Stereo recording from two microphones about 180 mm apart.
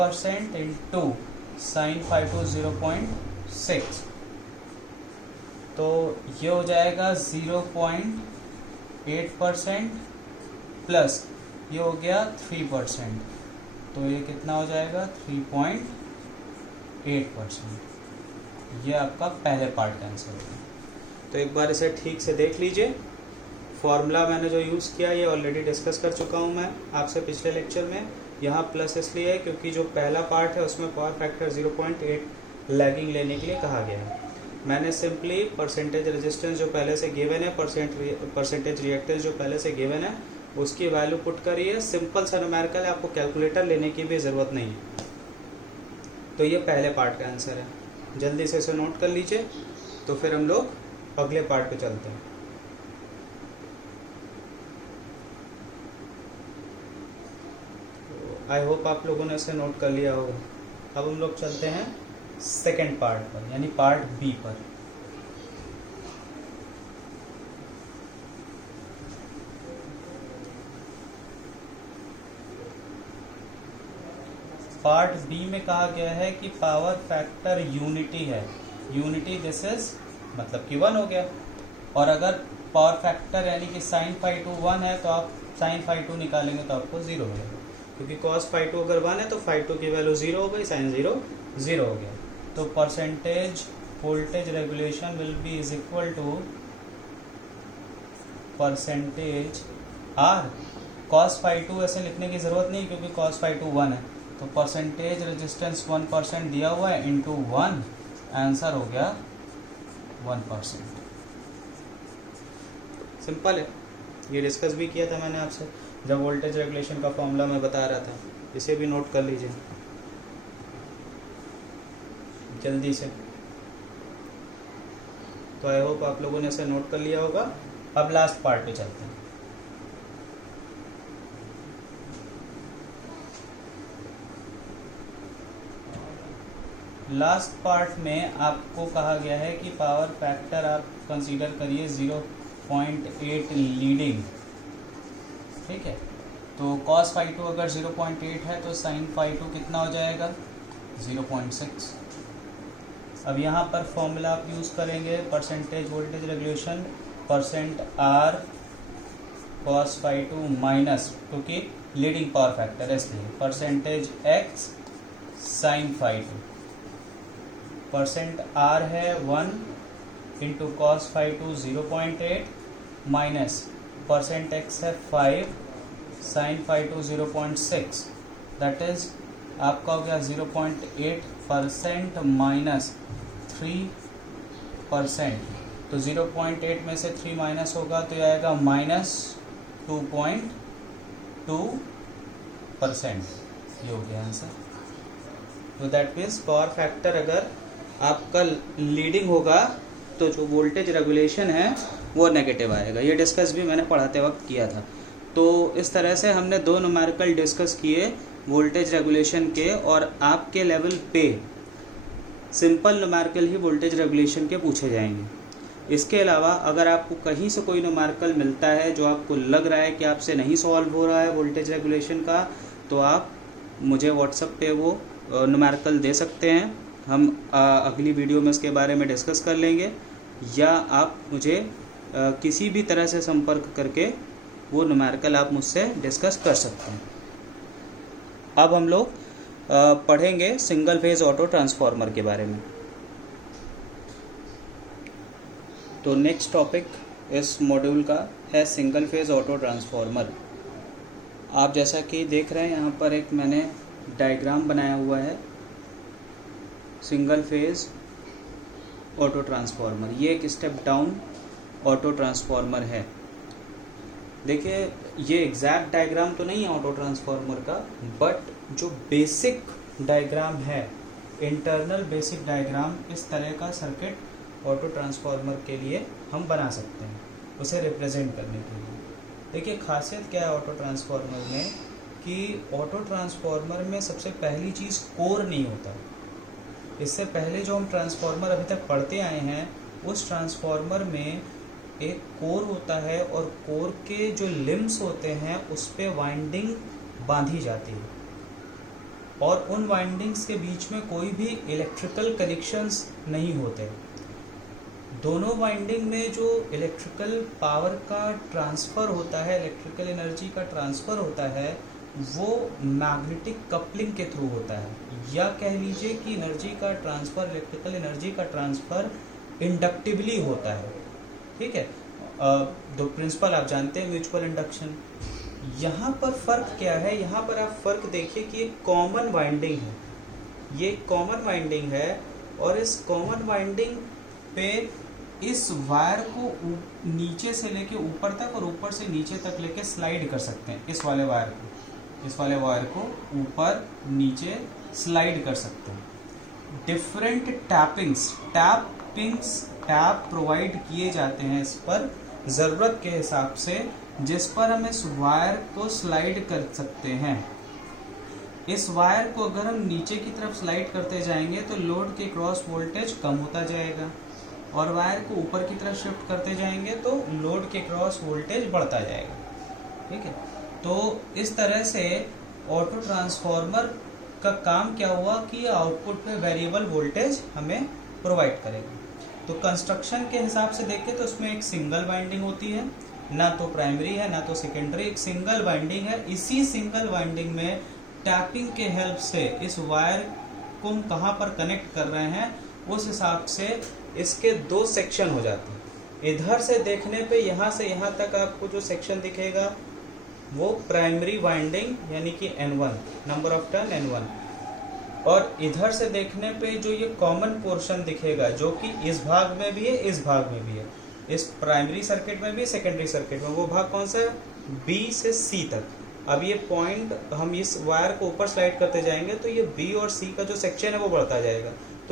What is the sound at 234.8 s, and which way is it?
Speech, 65° right (ahead or behind).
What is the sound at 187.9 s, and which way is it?
Speech, 30° right (ahead or behind).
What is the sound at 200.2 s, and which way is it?
Speech, 60° right (ahead or behind).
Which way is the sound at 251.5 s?
50° right (ahead or behind).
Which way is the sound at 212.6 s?
60° right (ahead or behind).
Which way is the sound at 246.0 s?
50° right (ahead or behind).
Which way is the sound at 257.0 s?
60° right (ahead or behind).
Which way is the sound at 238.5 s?
55° right (ahead or behind).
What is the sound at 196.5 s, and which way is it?
A man's voice, 45° right (ahead or behind).